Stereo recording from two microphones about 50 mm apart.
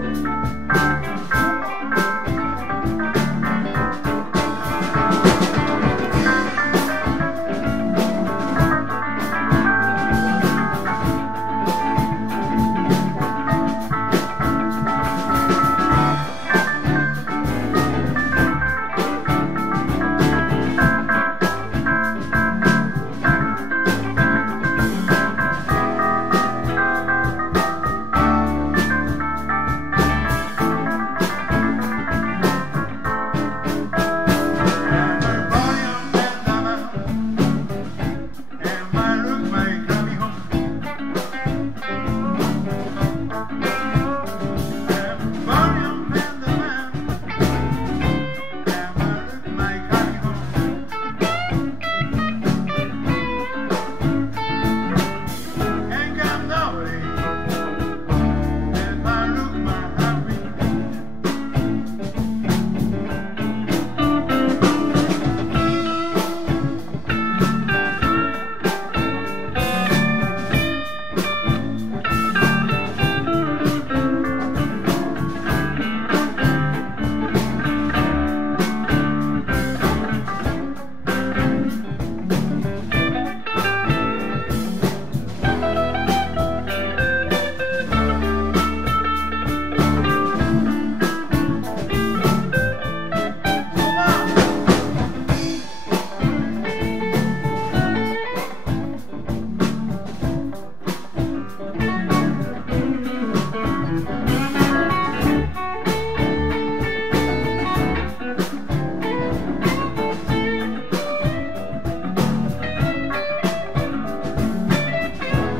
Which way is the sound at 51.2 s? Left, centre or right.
Centre.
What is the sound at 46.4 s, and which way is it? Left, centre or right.
Music, right.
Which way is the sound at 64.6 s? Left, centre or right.
Right.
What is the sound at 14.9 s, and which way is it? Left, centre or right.
Music, right.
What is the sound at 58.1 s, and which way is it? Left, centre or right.
Music, centre.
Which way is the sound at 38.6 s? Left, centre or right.
Right.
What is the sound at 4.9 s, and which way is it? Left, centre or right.
Music, right.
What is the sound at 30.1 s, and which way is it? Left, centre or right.
Music, right.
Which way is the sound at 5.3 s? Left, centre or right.
Right.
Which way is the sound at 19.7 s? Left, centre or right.
Right.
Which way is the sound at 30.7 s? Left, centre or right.
Right.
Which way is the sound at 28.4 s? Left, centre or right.
Right.